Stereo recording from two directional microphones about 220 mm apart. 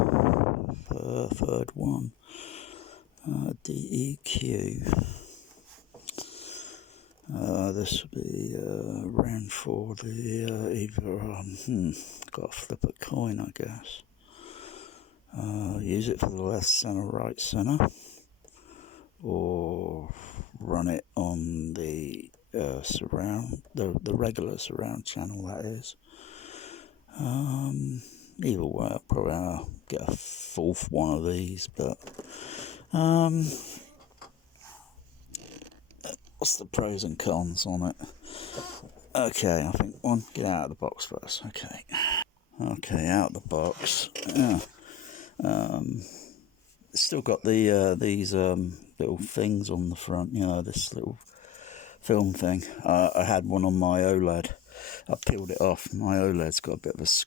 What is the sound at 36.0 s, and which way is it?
Speech, 30° left (ahead or behind).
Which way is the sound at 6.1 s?
25° left (ahead or behind).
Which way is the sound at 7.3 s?
30° left (ahead or behind).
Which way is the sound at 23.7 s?
35° left (ahead or behind).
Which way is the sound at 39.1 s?
30° left (ahead or behind).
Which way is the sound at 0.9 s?
30° left (ahead or behind).